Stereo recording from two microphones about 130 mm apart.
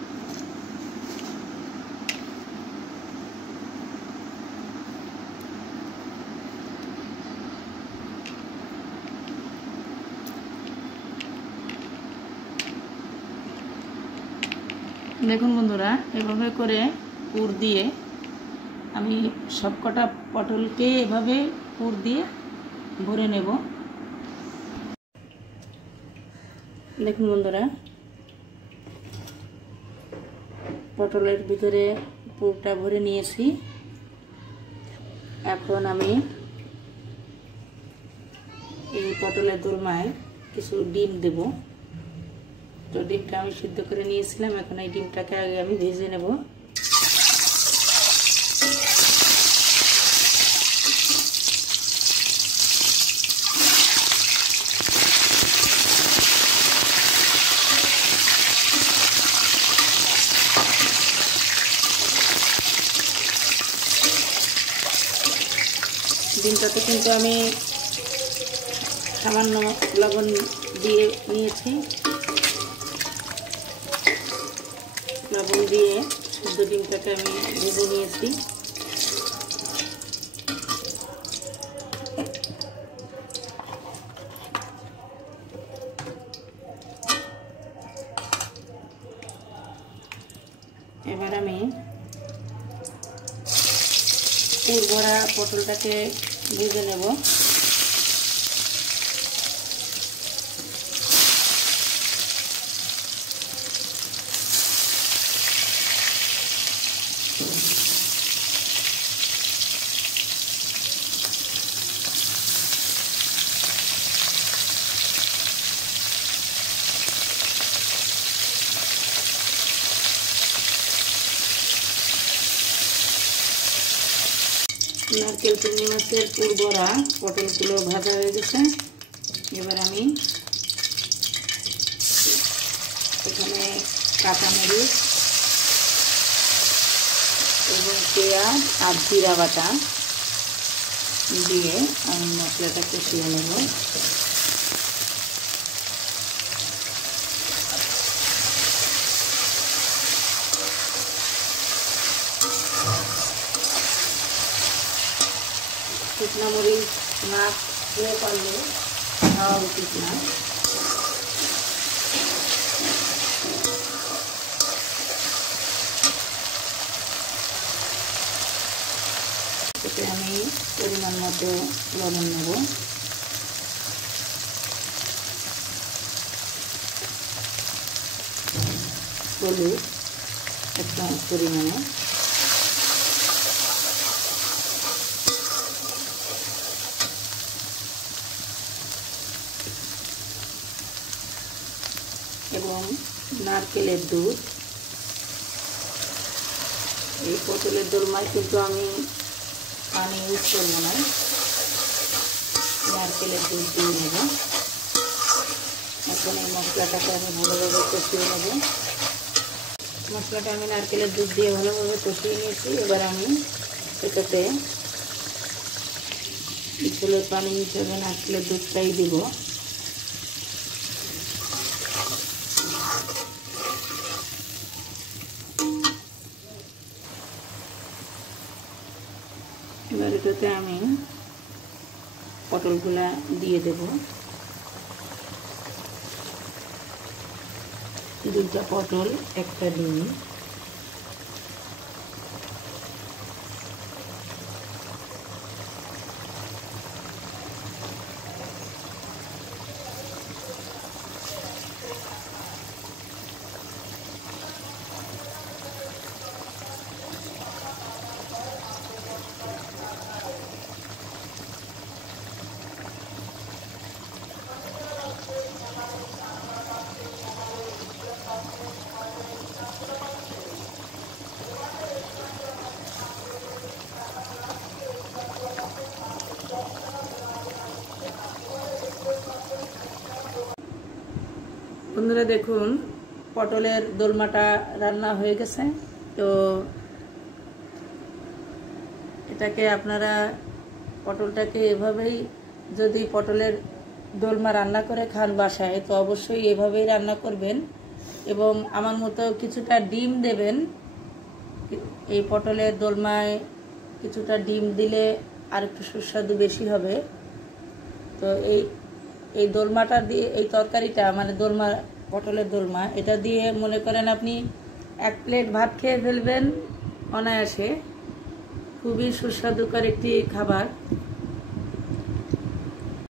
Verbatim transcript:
দেখুন বন্ধুরা, এভাবে করে পুর দিয়ে আমি সবকটা পটলকে এভাবে পুর দিয়ে ভরে নেব। দেখুন বন্ধুরা, পটলের ভিতরে পুরটা ভরে নিয়েছি। এখন আমি এই পটলের দোলমায় কিছু ডিম দেব। তো ডিমটা আমি সিদ্ধ করে নিয়েছিলাম, এখন এই ডিমটাকে আগে আমি ভেজে নেব। ডিমটাতে কিন্তু আমি সামান্য লবণ দিয়ে নিয়েছি। লবণ দিয়ে সিদ্ধ ডিমটাকে আমি ভেজে নিয়েছি। এবার আমি পুর ভরা পটলটাকে ভেজে নেব। নারকেল চিংড়ি মাছের পুর ভরা পটলগুলো ভাজা হয়ে গেছে। এবার আমি এখানে কাঁচামরিচ এবং পেঁয়াজ আর জিরা বাটা দিয়ে আমি মশলাটা কষিয়ে নেব। শুকনো মরিচ না খেয়ে পারলে খাওয়া উচিত না। এতে আমি পরিমাণ মতো লবণ নেব। হলুদ এক চামচ পরিমাণে এবং নারকেলের দুধ। এই পটলের দোলমায় কিন্তু আমি পানি ইউজ করবো না, নারকেলের দুধ দিয়ে নেব। এখন এই মশলাটাকে আমি ভালোভাবে কষিয়ে নেব। মশলাটা আমি নারকেলের দুধ দিয়ে ভালোভাবে কষিয়ে নিয়েছি। এবার আমি এটাতে ঝোলের পানি হিসেবে নারকেলের দুধটাই দিব। এবার এটাতে আমি পটলগুলা দিয়ে দেব। দুইটা পটল, একটা ডিম। বন্ধুরা দেখুন, পটলের দোলমাটা রান্না হয়ে গেছে। তো এটাকে আপনারা পটলটাকে এভাবেই যদি পটলের দোলমা রান্না করে খান বাসায়, তো অবশ্যই এভাবেই রান্না করবেন এবং আমার মতো কিছুটা ডিম দেবেন। এই পটলের দোলমায় কিছুটা ডিম দিলে আর একটু সুস্বাদু বেশি হবে। তো এই এই দোলমাটা দিয়ে, এই তরকারিটা মানে দোলমা, পটলের দোলমা, এটা দিয়ে মনে করেন আপনি এক প্লেট ভাত খেয়ে ফেলবেন অনায়াসে। খুবই সুস্বাদুকর একটি খাবার।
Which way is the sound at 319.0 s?
20° left (ahead or behind).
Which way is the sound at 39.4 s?
50° right (ahead or behind).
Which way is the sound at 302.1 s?
35° left (ahead or behind).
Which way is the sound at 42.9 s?
50° right (ahead or behind).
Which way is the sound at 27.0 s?
50° right (ahead or behind).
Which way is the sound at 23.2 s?
40° left (ahead or behind).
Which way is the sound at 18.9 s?
30° left (ahead or behind).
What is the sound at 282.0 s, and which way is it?
Speech, 20° left (ahead or behind).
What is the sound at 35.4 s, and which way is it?
Speech, 30° right (ahead or behind).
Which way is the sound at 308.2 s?
20° left (ahead or behind).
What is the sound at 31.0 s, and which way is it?
Speech, 40° right (ahead or behind).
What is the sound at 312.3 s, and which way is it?
A woman's voice, 45° left (ahead or behind).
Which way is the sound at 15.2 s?
20° left (ahead or behind).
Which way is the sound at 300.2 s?
35° left (ahead or behind).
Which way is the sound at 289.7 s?
25° left (ahead or behind).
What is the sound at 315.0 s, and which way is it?
A woman's voice, 25° left (ahead or behind).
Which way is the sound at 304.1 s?
20° left (ahead or behind).